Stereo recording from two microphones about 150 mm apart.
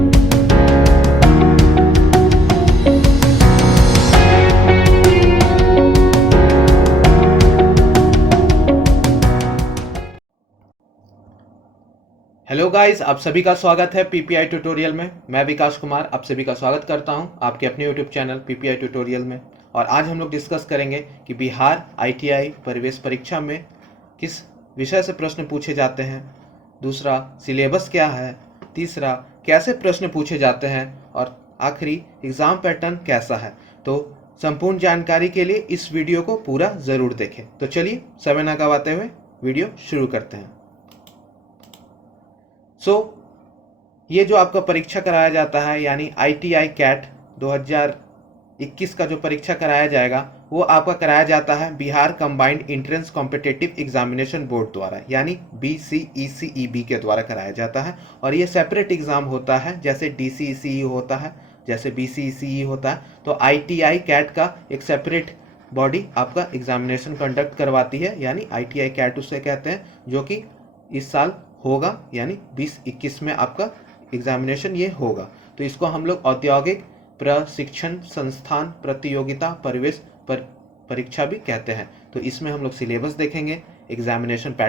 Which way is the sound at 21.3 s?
45° left (ahead or behind).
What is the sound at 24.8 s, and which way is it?
Speech, 45° left (ahead or behind).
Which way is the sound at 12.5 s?
40° left (ahead or behind).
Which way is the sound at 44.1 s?
40° left (ahead or behind).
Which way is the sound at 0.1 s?
Centre (ahead or behind).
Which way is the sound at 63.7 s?
40° left (ahead or behind).